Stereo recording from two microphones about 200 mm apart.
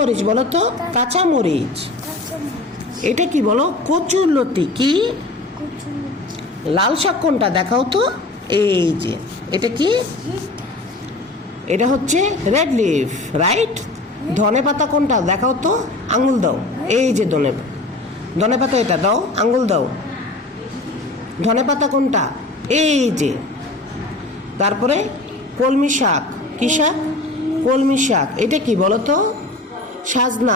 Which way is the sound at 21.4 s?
35° right (ahead or behind).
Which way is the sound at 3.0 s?
35° right (ahead or behind).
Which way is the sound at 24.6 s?
35° right (ahead or behind).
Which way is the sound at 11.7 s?
35° right (ahead or behind).